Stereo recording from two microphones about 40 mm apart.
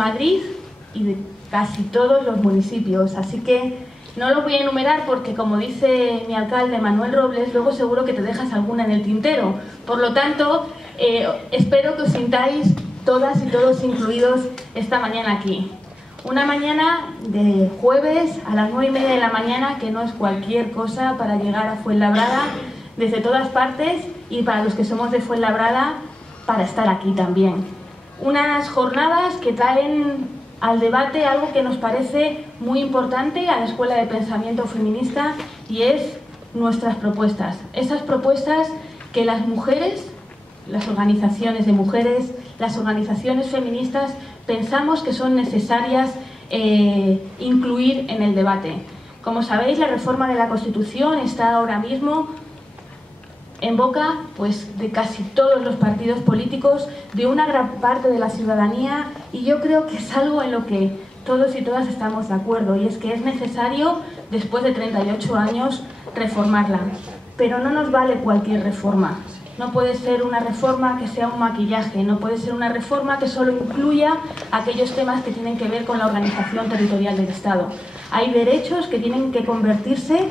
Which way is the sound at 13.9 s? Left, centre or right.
Centre.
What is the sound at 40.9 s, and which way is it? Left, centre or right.
A woman's voice, centre.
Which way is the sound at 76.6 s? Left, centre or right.
Centre.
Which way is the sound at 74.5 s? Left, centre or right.
Centre.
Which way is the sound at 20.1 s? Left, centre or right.
Centre.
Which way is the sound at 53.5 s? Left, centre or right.
Centre.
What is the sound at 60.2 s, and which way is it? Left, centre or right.
A woman's voice, centre.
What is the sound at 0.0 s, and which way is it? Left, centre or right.
A woman's voice, centre.